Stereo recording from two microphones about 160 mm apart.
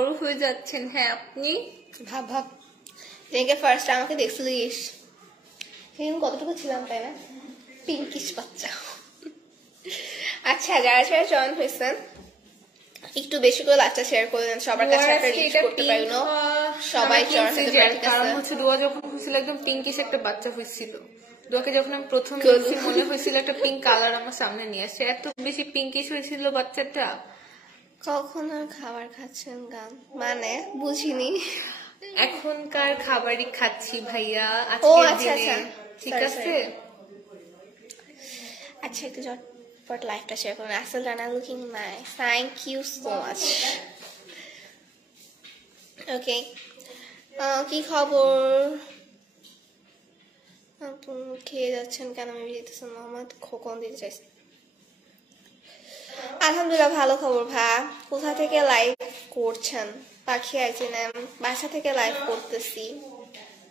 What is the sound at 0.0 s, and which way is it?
A woman's voice, 20° left (ahead or behind).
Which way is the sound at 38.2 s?
Centre (ahead or behind).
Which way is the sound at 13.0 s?
Centre (ahead or behind).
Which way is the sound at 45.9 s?
Centre (ahead or behind).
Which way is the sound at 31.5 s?
15° left (ahead or behind).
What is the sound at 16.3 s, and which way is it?
A woman's voice, 20° left (ahead or behind).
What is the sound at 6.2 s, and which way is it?
A woman's voice, centre (ahead or behind).